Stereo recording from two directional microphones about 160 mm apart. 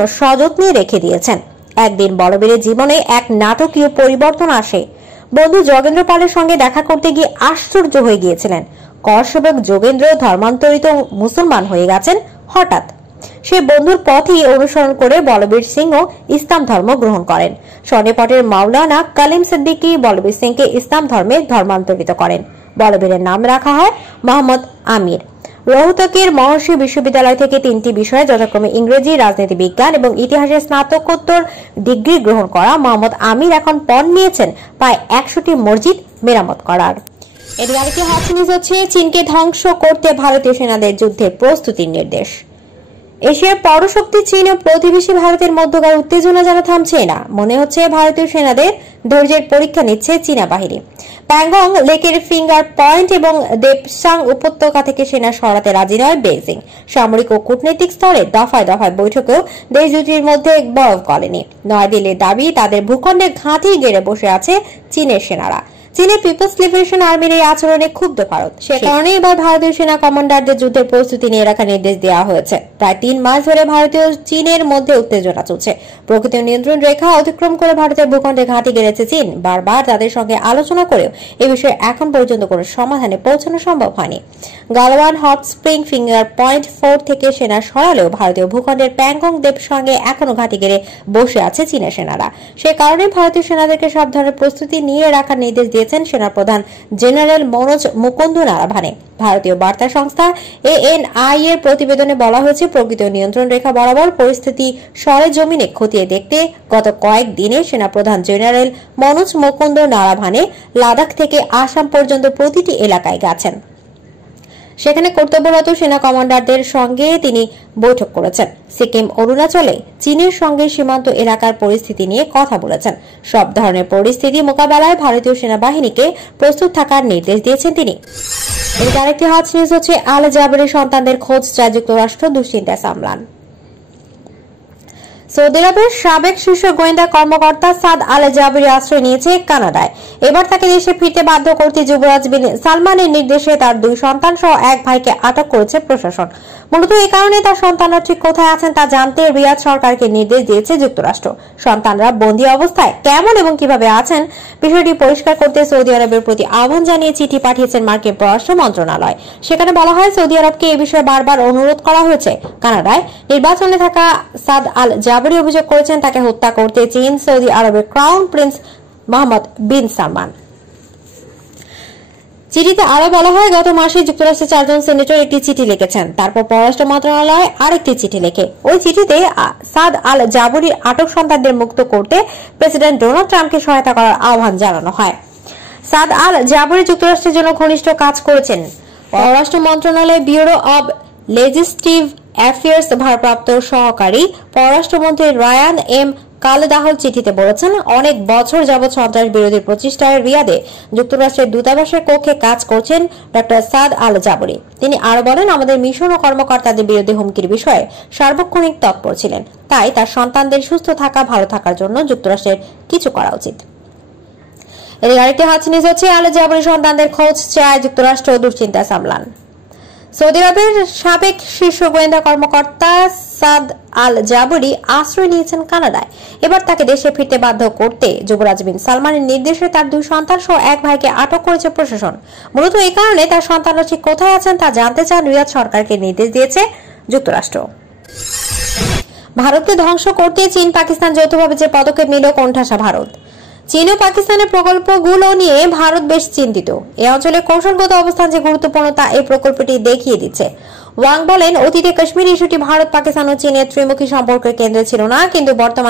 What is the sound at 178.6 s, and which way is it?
Speech, 10° right (ahead or behind).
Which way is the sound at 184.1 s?
20° right (ahead or behind).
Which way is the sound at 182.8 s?
15° right (ahead or behind).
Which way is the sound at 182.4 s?
5° left (ahead or behind).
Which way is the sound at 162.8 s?
30° right (ahead or behind).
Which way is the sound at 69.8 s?
20° right (ahead or behind).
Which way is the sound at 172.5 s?
25° right (ahead or behind).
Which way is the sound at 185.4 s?
15° right (ahead or behind).